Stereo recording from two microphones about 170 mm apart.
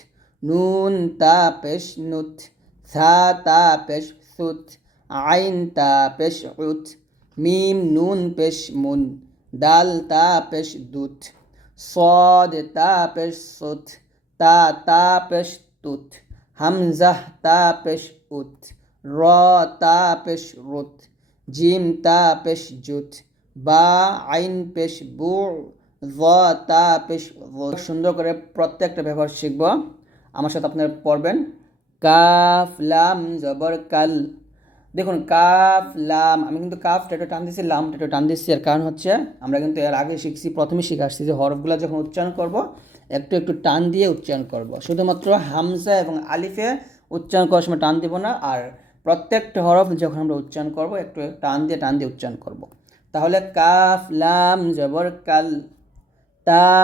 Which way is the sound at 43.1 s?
25° right (ahead or behind).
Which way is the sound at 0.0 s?
20° right (ahead or behind).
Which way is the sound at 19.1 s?
20° right (ahead or behind).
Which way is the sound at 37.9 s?
10° right (ahead or behind).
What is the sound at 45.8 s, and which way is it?
Speech, 20° right (ahead or behind).